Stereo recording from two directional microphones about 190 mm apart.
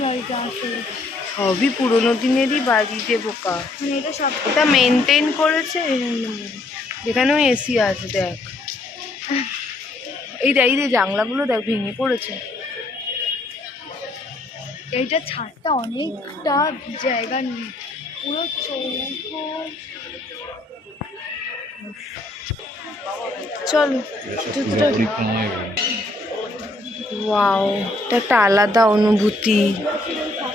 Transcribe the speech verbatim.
সবই পুরোনো দিনেরই বাড়ি যে বোকা, এটা সব ওটা মেনটেন করেছে। যেখানেও এসি আছে দেখ, এই দেখ এই যে জানলাগুলো দেখ ভেঙে পড়েছে। এইটা ছাদটা অনেকটা জায়গা নিয়ে পুরো চৌকো। চল ওয়াও, এটা একটা আলাদা অনুভূতি।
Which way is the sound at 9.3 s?
30° left (ahead or behind).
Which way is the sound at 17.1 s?
30° left (ahead or behind).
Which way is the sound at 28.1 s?
10° right (ahead or behind).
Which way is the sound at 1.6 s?
5° left (ahead or behind).